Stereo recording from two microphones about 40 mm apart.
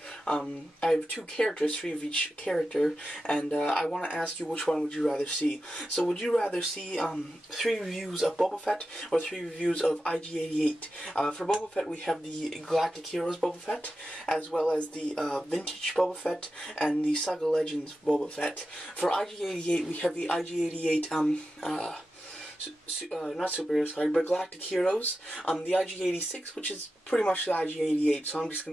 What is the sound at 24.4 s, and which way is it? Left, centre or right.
Speech, centre.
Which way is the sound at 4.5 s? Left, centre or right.
Centre.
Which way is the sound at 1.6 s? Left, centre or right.
Left.